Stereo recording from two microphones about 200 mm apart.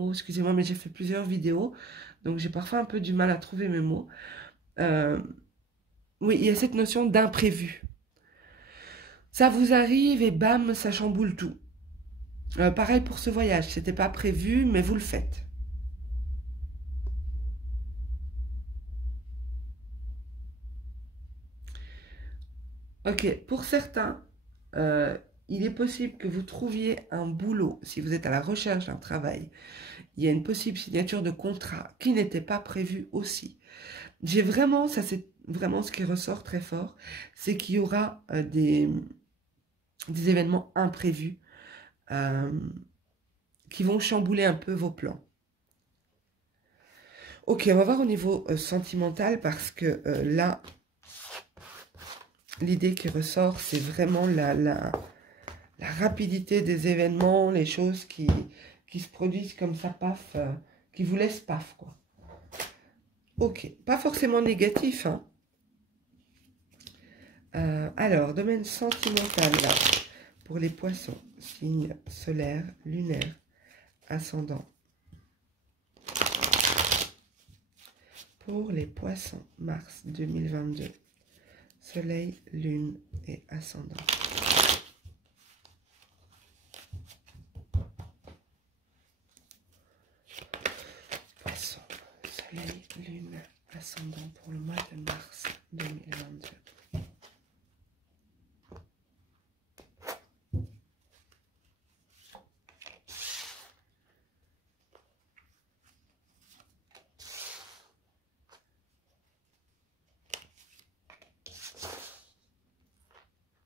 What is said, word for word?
Excusez-moi, mais j'ai fait plusieurs vidéos, donc j'ai parfois un peu du mal à trouver mes mots. Euh, oui, il y a cette notion d'imprévu. Ça vous arrive et bam, ça chamboule tout. Euh, pareil pour ce voyage, c'était pas prévu, mais vous le faites. Ok, pour certains, euh, il est possible que vous trouviez un boulot, si vous êtes à la recherche d'un travail. Il y a une possible signature de contrat qui n'était pas prévue aussi. J'ai vraiment, ça c'est vraiment ce qui ressort très fort, c'est qu'il y aura euh, des, des événements imprévus euh, qui vont chambouler un peu vos plans. Ok, on va voir au niveau euh, sentimental parce que euh, là, l'idée qui ressort, c'est vraiment la, la, la rapidité des événements, les choses qui, qui se produisent comme ça, paf, euh, qui vous laissent paf, quoi. Ok, pas forcément négatif, hein. Euh, alors, domaine sentimental, là, pour les poissons, signe solaire, lunaire, ascendant. Pour les poissons, mars deux mille vingt-deux. Soleil, lune et ascendant. Poisson, soleil, lune, ascendant pour le mois de mars deux mille vingt-deux.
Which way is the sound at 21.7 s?
55° right (ahead or behind).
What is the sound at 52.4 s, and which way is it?
Speech, 55° right (ahead or behind).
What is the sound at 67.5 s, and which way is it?
Speech, 50° right (ahead or behind).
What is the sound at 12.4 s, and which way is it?
Speech, 55° right (ahead or behind).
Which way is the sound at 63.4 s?
55° right (ahead or behind).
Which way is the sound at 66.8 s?
55° right (ahead or behind).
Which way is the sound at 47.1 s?
55° right (ahead or behind).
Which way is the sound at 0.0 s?
55° right (ahead or behind).